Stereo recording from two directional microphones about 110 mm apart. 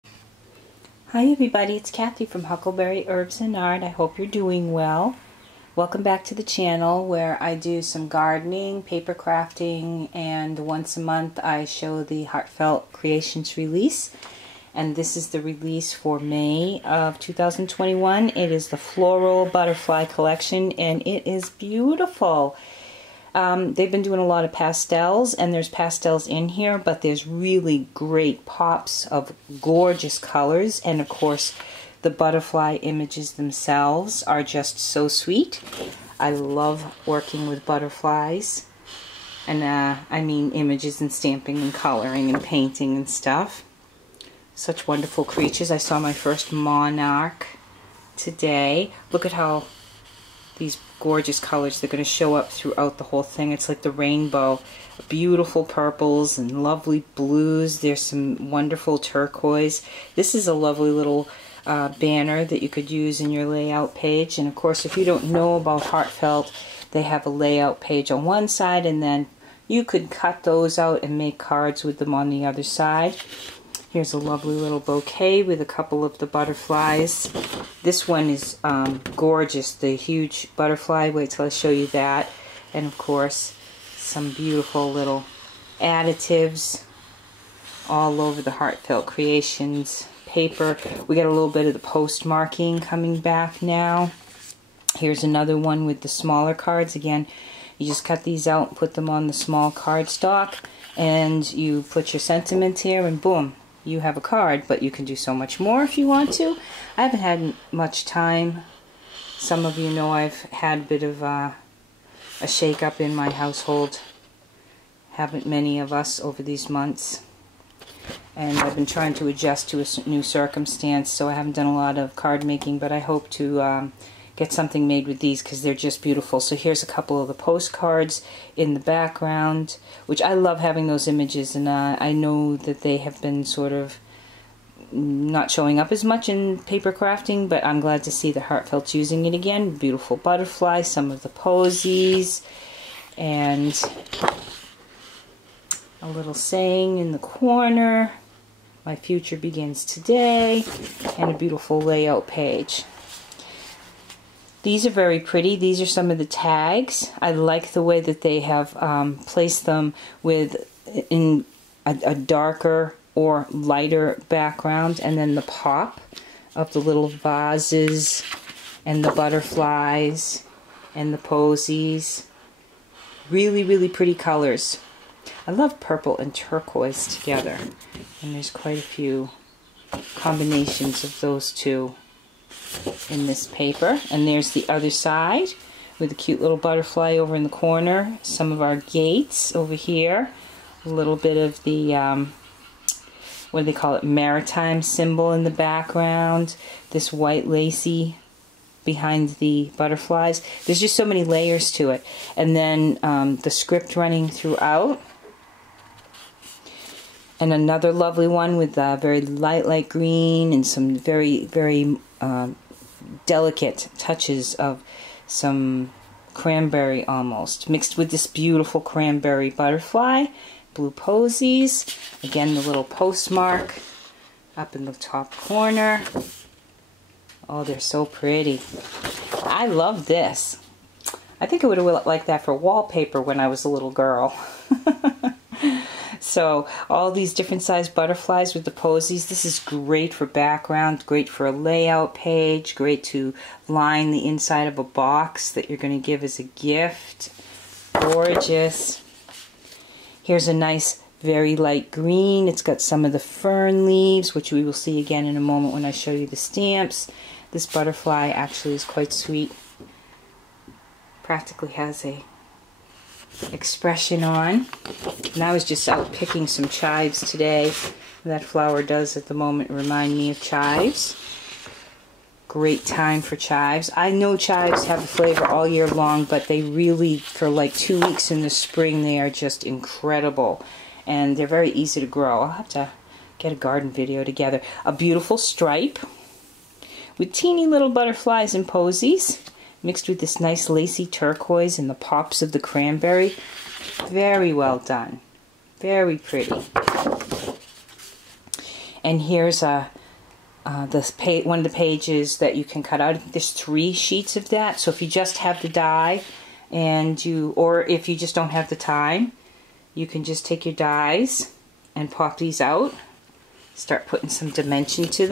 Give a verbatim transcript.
Hi everybody, it's Kathy from Huckleberry Herbs and Art. I hope you're doing well. Welcome back to the channel where I do some gardening, paper crafting, and once a month I show the Heartfelt Creations release. And this is the release for May of two thousand twenty-one. It is the Floral Butterfly Collection and it is beautiful. Um, they've been doing a lot of pastels, and there's pastels in here, but there's really great pops of gorgeous colors, and of course the butterfly images themselves are just so sweet. I love working with butterflies, and uh, I mean images and stamping and coloring and painting and stuff. Such wonderful creatures. I saw my first monarch today. Look at how these gorgeous colors, they're going to show up throughout the whole thing. It's like the rainbow. Beautiful purples and lovely blues. There's some wonderful turquoise. This is a lovely little uh, banner that you could use in your layout page. And of course, if you don't know about Heartfelt, they have a layout page on one side, and then you could cut those out and make cards with them on the other side. Here's a lovely little bouquet with a couple of the butterflies. This one is um, gorgeous, the huge butterfly. Wait till I show you that. And of course, some beautiful little additives all over the Heartfelt Creations paper. We got a little bit of the postmarking coming back now. Here's another one with the smaller cards. Again, you just cut these out and put them on the small cardstock, and you put your sentiment here, and boom, you have a card. But you can do so much more if you want to. I haven't had much time. Some of you know I've had a bit of uh, a shake-up in my household. Haven't many of us over these months. And I've been trying to adjust to a new circumstance, so I haven't done a lot of card making, but I hope to um, get something made with these because they're just beautiful. So here's a couple of the postcards in the background, which I love having those images, and uh, I know that they have been sort of not showing up as much in paper crafting, but I'm glad to see the Heartfelt's using it again. Beautiful butterflies, some of the posies, and a little saying in the corner, "My future begins today," and a beautiful layout page. These are very pretty. These are some of the tags. I like the way that they have um, placed them with in a, a darker or lighter background, and then the pop of the little vases and the butterflies and the posies Really, really pretty colors. I love purple and turquoise together. And there's quite a few combinations of those two in this paper. And there's the other side with a cute little butterfly over in the corner. Some of our gates over here. A little bit of the, um, what do they call it, maritime symbol in the background. This white lacy behind the butterflies. There's just so many layers to it. And then um, the script running throughout. And another lovely one with uh, very light, light green and some very, very uh, delicate touches of some cranberry almost, mixed with this beautiful cranberry butterfly. Blue posies. Again, the little postmark up in the top corner. Oh, they're so pretty. I love this. I think I would have liked that for wallpaper when I was a little girl. So, all these different sized butterflies with the posies. This is great for background, great for a layout page, great to line the inside of a box that you're going to give as a gift. Gorgeous. Here's a nice, very light green. It's got some of the fern leaves, which we will see again in a moment when I show you the stamps. This butterfly actually is quite sweet. Practically has a expression on. And I was just out picking some chives today. That flower does at the moment remind me of chives. Great time for chives. I know chives have a flavor all year long, but they really, for like two weeks in the spring, they are just incredible. And they're very easy to grow. I'll have to get a garden video together. A beautiful stripe with teeny little butterflies and posies, mixed with this nice lacy turquoise and the pops of the cranberry. Very well done. Very pretty. And here's a uh, this page, one of the pages that you can cut out. There's three sheets of that. So if you just have the die, and you, or if you just don't have the time, you can just take your dies and pop these out. Start putting some dimension to them.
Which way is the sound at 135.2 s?
40° left (ahead or behind).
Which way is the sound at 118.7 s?
35° left (ahead or behind).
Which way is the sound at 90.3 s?
45° left (ahead or behind).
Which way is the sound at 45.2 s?
40° left (ahead or behind).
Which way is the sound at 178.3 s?
40° left (ahead or behind).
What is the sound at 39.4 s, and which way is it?
Speech, 35° left (ahead or behind).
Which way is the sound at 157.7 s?
45° left (ahead or behind).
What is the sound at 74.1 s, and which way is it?
Speech, 45° left (ahead or behind).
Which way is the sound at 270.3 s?
40° left (ahead or behind).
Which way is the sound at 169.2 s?
40° left (ahead or behind).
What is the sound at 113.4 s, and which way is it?
Speech, 45° left (ahead or behind).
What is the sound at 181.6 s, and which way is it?
Speech, 40° left (ahead or behind).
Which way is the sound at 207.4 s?
45° left (ahead or behind).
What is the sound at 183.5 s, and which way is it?
Speech, 40° left (ahead or behind).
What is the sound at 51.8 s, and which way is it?
Speech, 55° left (ahead or behind).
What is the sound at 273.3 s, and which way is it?
Speech, 40° left (ahead or behind).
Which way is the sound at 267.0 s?
35° left (ahead or behind).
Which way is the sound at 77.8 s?
40° left (ahead or behind).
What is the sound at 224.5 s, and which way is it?
Speech, 35° left (ahead or behind).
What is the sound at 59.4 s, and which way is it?
Speech, 60° left (ahead or behind).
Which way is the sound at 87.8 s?
35° left (ahead or behind).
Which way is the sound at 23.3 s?
40° left (ahead or behind).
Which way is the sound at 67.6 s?
45° left (ahead or behind).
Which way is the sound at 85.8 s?
40° left (ahead or behind).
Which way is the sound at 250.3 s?
45° left (ahead or behind).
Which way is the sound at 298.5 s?
35° left (ahead or behind).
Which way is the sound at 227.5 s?
40° left (ahead or behind).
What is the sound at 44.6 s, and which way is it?
Speech, 35° left (ahead or behind).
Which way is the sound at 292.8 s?
40° left (ahead or behind).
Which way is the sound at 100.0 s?
40° left (ahead or behind).